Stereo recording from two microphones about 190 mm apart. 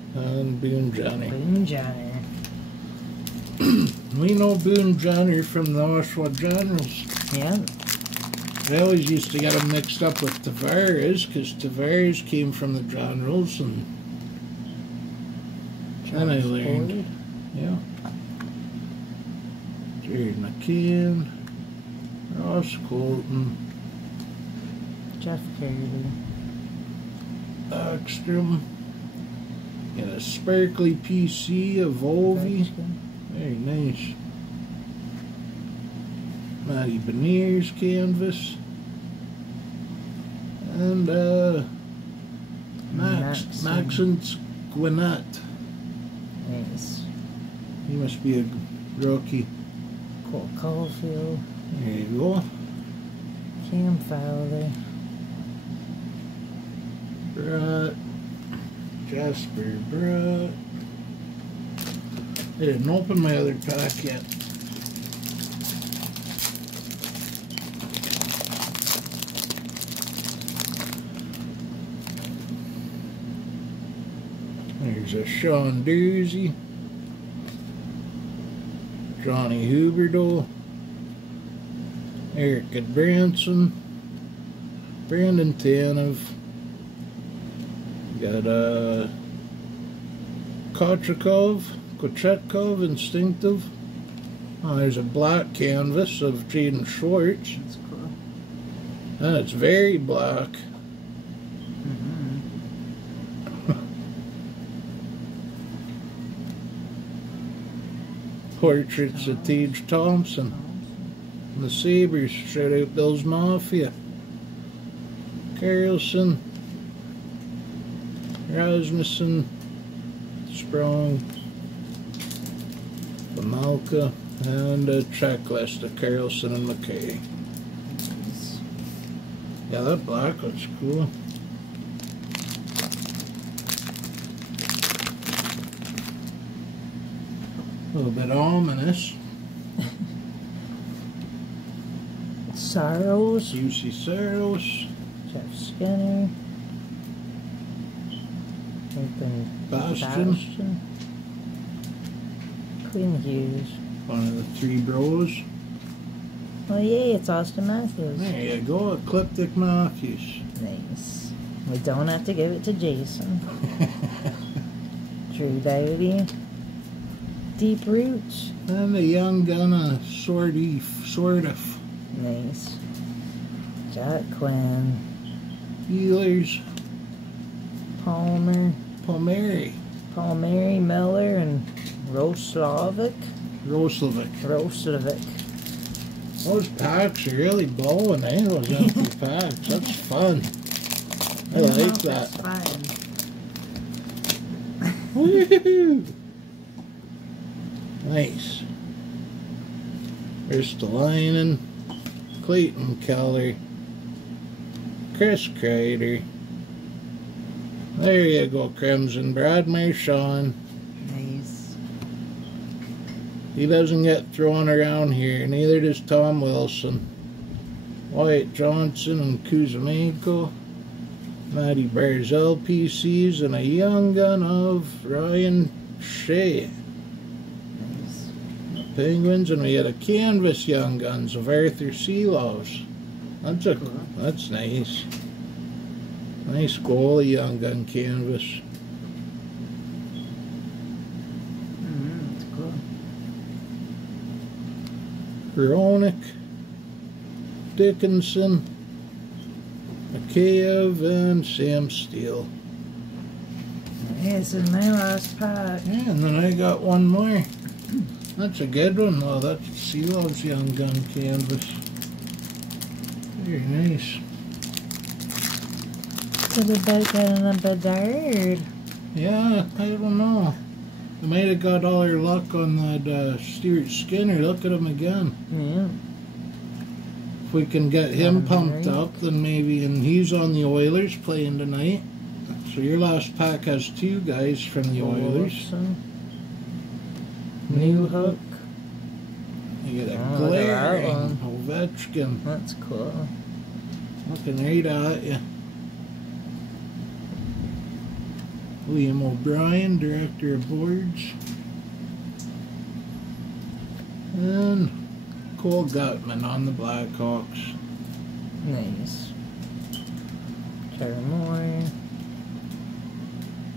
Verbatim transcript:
on Boone Johnny. Boone Johnny. We know Boone Johnny from the Oshawa Generals. Yeah. I always used to get them mixed up with Tavares, because Tavares came from the Generals, and then I learned. Yeah. Jerry McKeon, Ross Colton, Jeff Carey, Backstrom, and a sparkly P C of Volvey. Very nice. Matty Beniers canvas. And uh, Max, Maxence Gwinnett. Nice. He must be a rookie. Cole Caulfield. There you go. Cam Fowler. Brett. Jasper Brett. I didn't open my other pack yet. There's a Sean Doozy, Johnny Huberdeau, Eric Branson, Brandon Tanev, got uh, Kochetkov, Kochetkov, Instinctive. Oh, there's a black canvas of Jaden Schwartz. That's cool. And it's very black. Portraits of Tage Thompson. And the Sabres, shout out Bill's Mafia. Carlson, Rasmussen, Sprong, Pamalka, and a checklist of Carlson and McKay. Yeah, that black looks cool. A little bit ominous. Saros. U C Saros. Jeff Skinner. Bastion. Bastion. Quinn Hughes. One of the three bros. Oh yeah, it's Austin Matthews. There you go, Ecliptic Matthews. Nice. We don't have to give it to Jason. Drew Doughty. Deep roots. And the young gunna, sort of, sort of. Nice. Jack Quinn. Ehlers. Palmer. Palmieri. Palmieri, Miller, and Roslovic. Roslovic. Roslovic. Those packs are really blowing, eh? Those empty packs. That's fun. I yeah, like that. Fun. Woohoo! Nice. Ristolainen, Clayton Keller, Chris Kreider. There you go, Crimson. Brad Marchand. Nice. He doesn't get thrown around here. Neither does Tom Wilson. Wyatt Johnson and Kuzmenko. Matty Barzal P Cs and a young gun of Ryan Shea. Nice. Penguins, and we had a canvas young guns of Arthur Seelows. That's a cool. That's nice. Nice goalie young gun canvas. Mm, that's cool. Veronic, Dickinson, Mikheyev, and Sam Steele. Yes, in my last pack. Yeah, and then I got one more. That's a good one though. That's Seelov's young gun canvas. Very nice. Could have been getting a Bedard. Yeah, I don't know. I might have got all your luck on that uh, Stuart Skinner. Look at him again. Yeah. If we can get him yeah, pumped right. up, then maybe. And he's on the Oilers playing tonight. So your last pack has two guys from the Oilers. Newhook. You get a oh, glaring Ovechkin. That's cool. Looking right at you. Liam O'Brien, Director of Boards. And Cole Gutman on the Blackhawks. Nice. Terry Moore.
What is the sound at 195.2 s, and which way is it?
Speech, 30° right (ahead or behind).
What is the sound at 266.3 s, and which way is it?
Speech, 10° left (ahead or behind).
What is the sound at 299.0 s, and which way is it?
Speech, 35° right (ahead or behind).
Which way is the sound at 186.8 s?
50° right (ahead or behind).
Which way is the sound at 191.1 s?
30° left (ahead or behind).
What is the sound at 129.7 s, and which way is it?
Speech, 35° right (ahead or behind).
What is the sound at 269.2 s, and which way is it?
Speech, 40° right (ahead or behind).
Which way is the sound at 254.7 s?
20° left (ahead or behind).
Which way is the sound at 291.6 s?
35° right (ahead or behind).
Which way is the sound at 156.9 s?
30° left (ahead or behind).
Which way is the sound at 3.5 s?
40° right (ahead or behind).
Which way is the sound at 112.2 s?
30° right (ahead or behind).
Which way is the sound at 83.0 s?
25° right (ahead or behind).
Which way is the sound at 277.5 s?
35° right (ahead or behind).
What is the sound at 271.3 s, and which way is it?
Speech, 35° right (ahead or behind).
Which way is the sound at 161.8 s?
25° left (ahead or behind).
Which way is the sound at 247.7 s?
30° right (ahead or behind).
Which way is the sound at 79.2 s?
30° right (ahead or behind).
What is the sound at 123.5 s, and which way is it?
Speech, 30° right (ahead or behind).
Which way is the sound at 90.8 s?
25° right (ahead or behind).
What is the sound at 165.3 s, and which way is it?
Speech, 25° left (ahead or behind).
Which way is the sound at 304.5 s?
25° right (ahead or behind).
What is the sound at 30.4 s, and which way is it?
Speech, 30° right (ahead or behind).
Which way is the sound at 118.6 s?
30° right (ahead or behind).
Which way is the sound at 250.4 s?
30° right (ahead or behind).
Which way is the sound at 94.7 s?
25° right (ahead or behind).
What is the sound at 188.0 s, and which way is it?
Speech, 25° right (ahead or behind).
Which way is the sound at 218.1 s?
30° right (ahead or behind).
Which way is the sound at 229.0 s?
30° right (ahead or behind).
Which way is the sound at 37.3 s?
30° right (ahead or behind).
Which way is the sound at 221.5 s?
35° right (ahead or behind).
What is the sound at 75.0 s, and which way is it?
Speech, 25° right (ahead or behind).